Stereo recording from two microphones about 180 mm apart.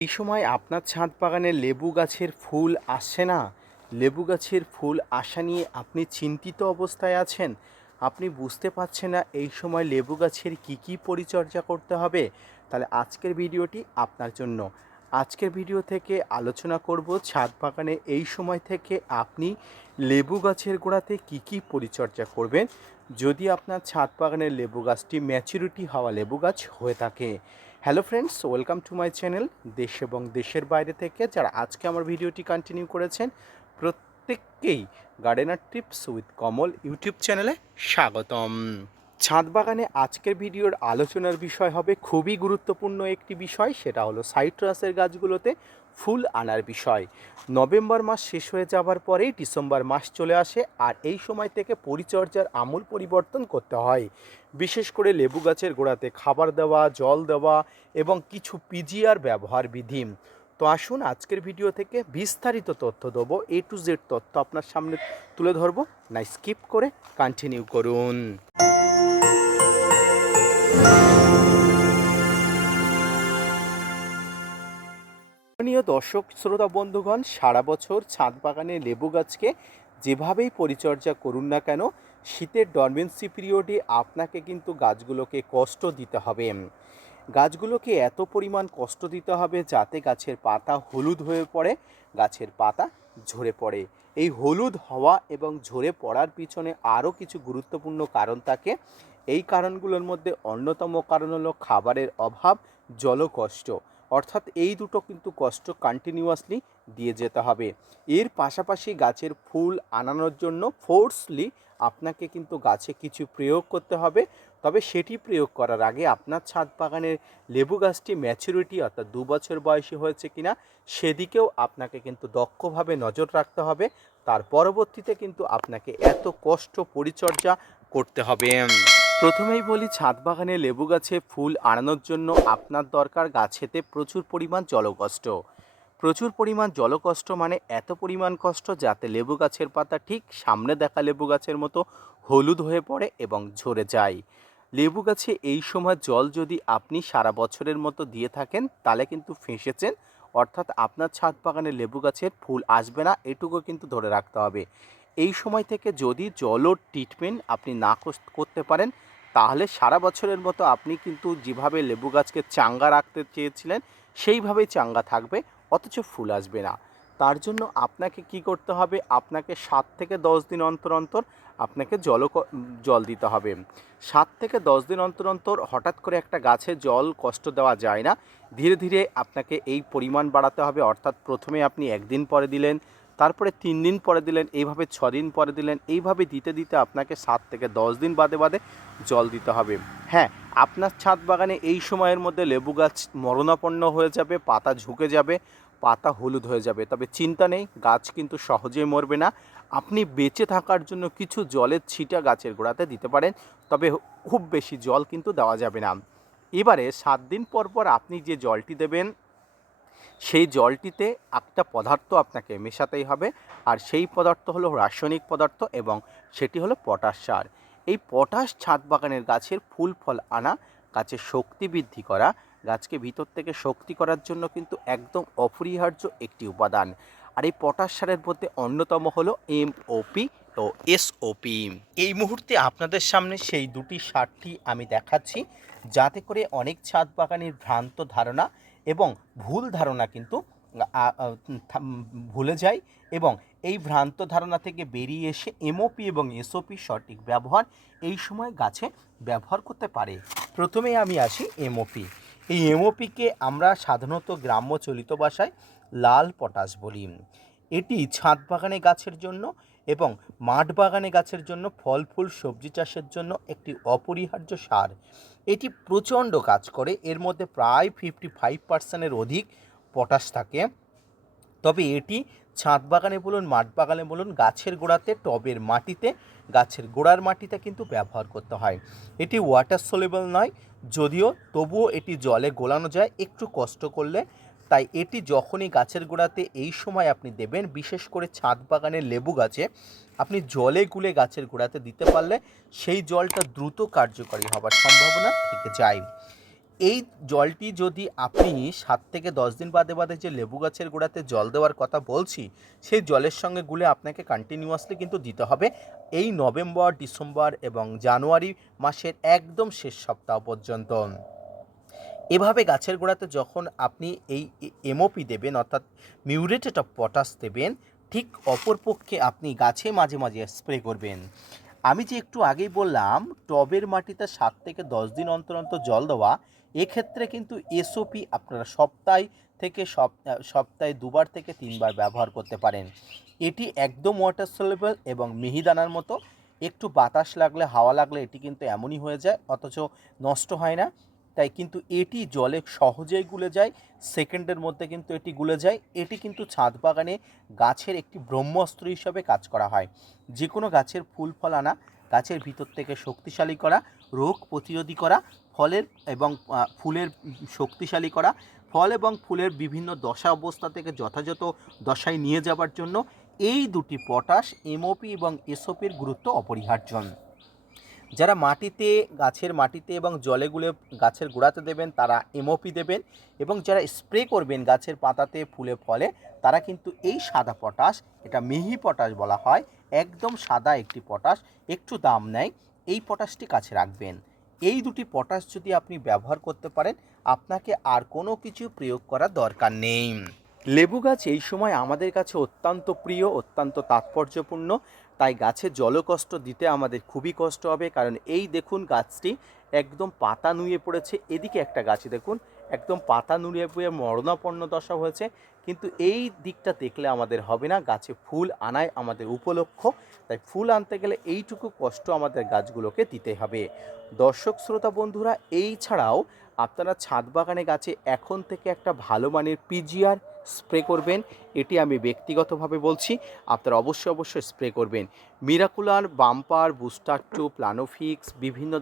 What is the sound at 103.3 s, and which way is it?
Speech, 20° left (ahead or behind).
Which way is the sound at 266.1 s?
5° left (ahead or behind).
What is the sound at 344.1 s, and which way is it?
Speech, 5° left (ahead or behind).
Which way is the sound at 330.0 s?
10° left (ahead or behind).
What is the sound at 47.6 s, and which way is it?
Speech, 10° left (ahead or behind).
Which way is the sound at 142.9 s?
5° left (ahead or behind).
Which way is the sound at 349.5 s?
20° left (ahead or behind).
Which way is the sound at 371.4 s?
25° left (ahead or behind).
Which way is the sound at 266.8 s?
25° left (ahead or behind).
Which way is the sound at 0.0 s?
10° left (ahead or behind).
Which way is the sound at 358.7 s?
Centre (ahead or behind).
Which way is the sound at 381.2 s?
Centre (ahead or behind).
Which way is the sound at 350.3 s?
Centre (ahead or behind).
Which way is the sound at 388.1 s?
5° left (ahead or behind).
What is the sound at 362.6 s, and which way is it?
Speech, 5° left (ahead or behind).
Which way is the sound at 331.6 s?
5° left (ahead or behind).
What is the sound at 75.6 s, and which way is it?
Speech, 10° left (ahead or behind).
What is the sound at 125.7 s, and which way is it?
Speech, 5° left (ahead or behind).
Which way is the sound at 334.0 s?
5° left (ahead or behind).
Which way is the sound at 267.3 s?
5° left (ahead or behind).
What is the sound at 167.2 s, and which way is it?
Speech, 20° left (ahead or behind).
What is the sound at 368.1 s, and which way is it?
Speech, 10° left (ahead or behind).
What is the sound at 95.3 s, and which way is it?
Speech, 10° left (ahead or behind).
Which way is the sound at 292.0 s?
Centre (ahead or behind).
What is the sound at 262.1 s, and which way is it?
Speech, 5° left (ahead or behind).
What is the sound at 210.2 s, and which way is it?
Speech, 10° left (ahead or behind).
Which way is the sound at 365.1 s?
25° left (ahead or behind).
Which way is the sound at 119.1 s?
10° left (ahead or behind).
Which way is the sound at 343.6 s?
25° left (ahead or behind).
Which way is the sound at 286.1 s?
5° left (ahead or behind).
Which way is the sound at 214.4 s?
5° left (ahead or behind).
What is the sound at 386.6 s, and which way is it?
Speech, 20° left (ahead or behind).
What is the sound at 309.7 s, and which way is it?
Speech, 5° left (ahead or behind).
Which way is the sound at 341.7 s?
Centre (ahead or behind).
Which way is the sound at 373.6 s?
5° left (ahead or behind).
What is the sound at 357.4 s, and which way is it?
Speech, centre (ahead or behind).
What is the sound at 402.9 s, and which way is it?
Speech, centre (ahead or behind).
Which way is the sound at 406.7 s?
Centre (ahead or behind).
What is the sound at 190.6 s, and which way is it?
Speech, centre (ahead or behind).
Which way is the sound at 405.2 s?
5° left (ahead or behind).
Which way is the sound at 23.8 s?
10° left (ahead or behind).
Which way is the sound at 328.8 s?
20° left (ahead or behind).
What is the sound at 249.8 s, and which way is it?
Speech, 5° left (ahead or behind).